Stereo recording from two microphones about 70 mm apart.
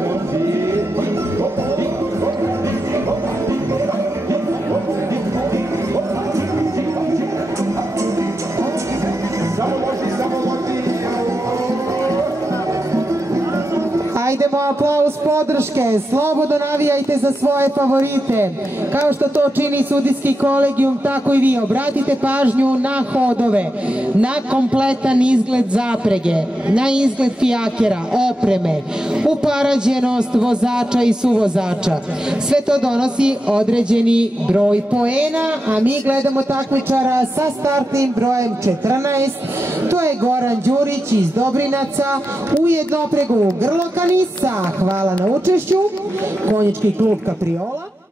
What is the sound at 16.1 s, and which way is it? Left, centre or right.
A man's voice, right.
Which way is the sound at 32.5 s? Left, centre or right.
Centre.